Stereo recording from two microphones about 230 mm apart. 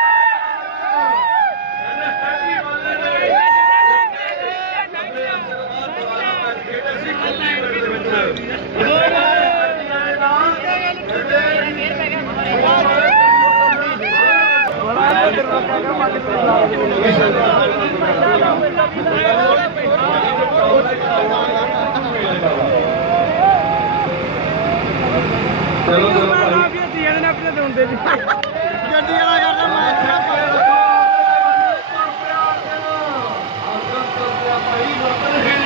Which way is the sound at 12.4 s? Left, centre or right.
Right.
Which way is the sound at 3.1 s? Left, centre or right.
Right.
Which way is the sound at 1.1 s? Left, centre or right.
Right.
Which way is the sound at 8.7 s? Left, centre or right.
Right.